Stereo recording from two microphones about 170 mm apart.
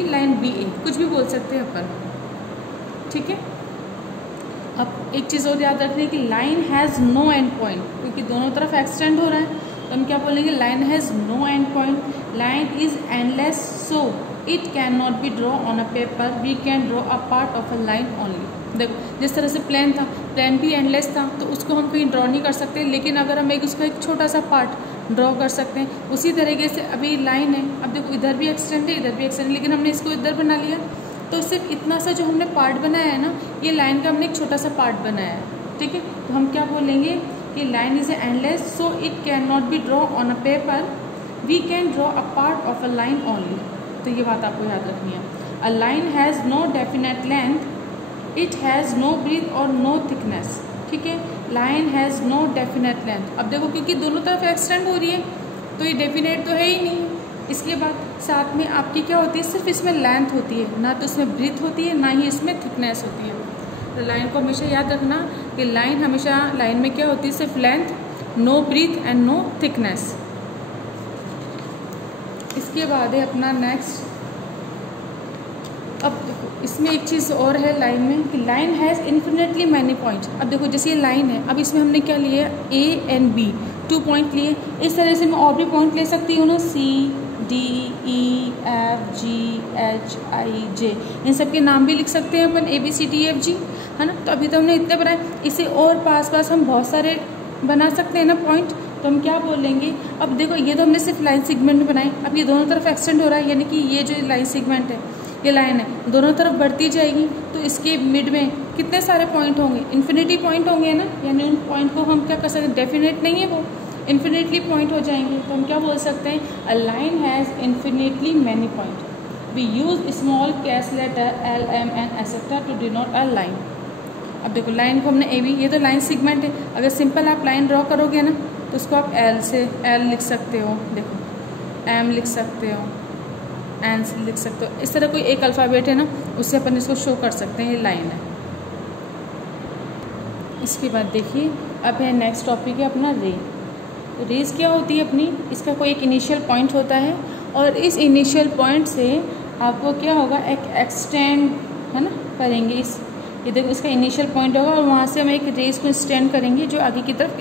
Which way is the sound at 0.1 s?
75° left (ahead or behind).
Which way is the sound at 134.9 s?
60° left (ahead or behind).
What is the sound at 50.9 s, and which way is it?
A woman's voice, 50° left (ahead or behind).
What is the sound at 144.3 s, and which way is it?
A woman's voice, 40° left (ahead or behind).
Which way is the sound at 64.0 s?
85° left.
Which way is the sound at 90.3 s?
45° left (ahead or behind).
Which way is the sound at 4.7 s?
55° left (ahead or behind).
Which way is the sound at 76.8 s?
70° left (ahead or behind).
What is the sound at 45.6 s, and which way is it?
A woman's voice, 50° left (ahead or behind).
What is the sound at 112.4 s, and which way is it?
A woman's voice, 55° left (ahead or behind).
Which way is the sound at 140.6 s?
60° left (ahead or behind).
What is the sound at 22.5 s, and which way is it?
A woman's voice, 60° left (ahead or behind).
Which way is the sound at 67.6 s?
70° left (ahead or behind).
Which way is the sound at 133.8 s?
55° left (ahead or behind).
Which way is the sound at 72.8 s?
60° left (ahead or behind).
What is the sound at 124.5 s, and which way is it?
A woman's voice, 50° left (ahead or behind).